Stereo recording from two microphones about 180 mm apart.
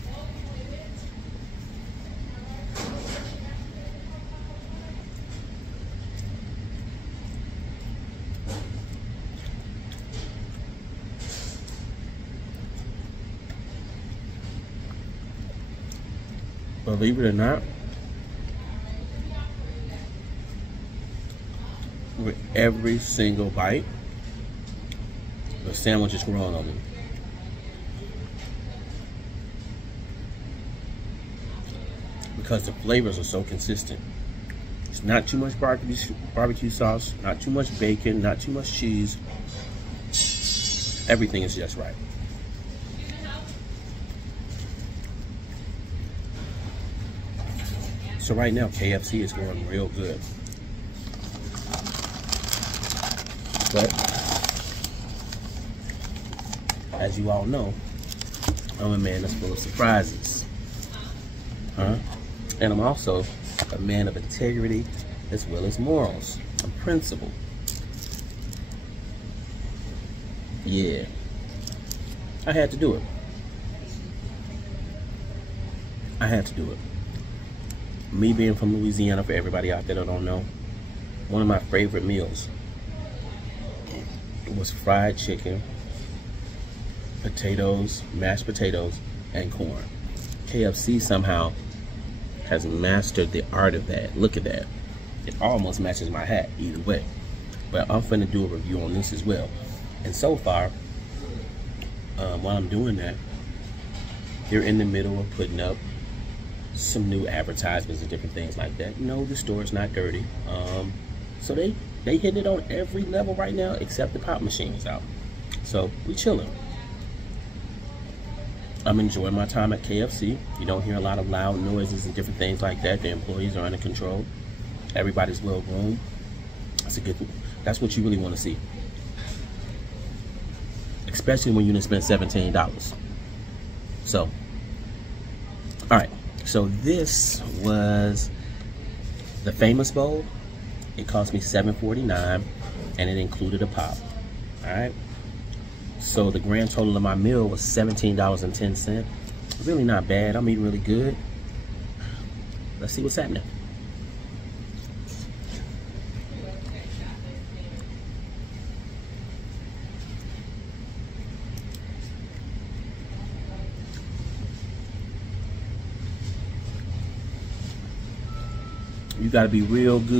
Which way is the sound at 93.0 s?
25° left (ahead or behind).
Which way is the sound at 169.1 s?
10° left (ahead or behind).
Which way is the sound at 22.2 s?
10° left (ahead or behind).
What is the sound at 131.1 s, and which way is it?
Speech, 5° left (ahead or behind).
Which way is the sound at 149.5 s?
5° left (ahead or behind).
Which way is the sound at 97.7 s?
5° left (ahead or behind).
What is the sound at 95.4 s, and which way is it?
Speech, 10° right (ahead or behind).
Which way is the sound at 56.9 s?
20° left (ahead or behind).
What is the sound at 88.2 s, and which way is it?
Speech, 10° left (ahead or behind).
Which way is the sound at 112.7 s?
5° left (ahead or behind).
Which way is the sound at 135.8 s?
5° left (ahead or behind).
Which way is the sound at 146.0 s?
10° left (ahead or behind).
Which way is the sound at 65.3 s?
10° left (ahead or behind).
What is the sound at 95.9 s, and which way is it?
Speech, 5° left (ahead or behind).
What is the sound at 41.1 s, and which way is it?
Speech, 10° left (ahead or behind).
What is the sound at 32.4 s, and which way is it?
Speech, 10° left (ahead or behind).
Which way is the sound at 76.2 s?
10° left (ahead or behind).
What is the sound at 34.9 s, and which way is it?
Speech, 10° left (ahead or behind).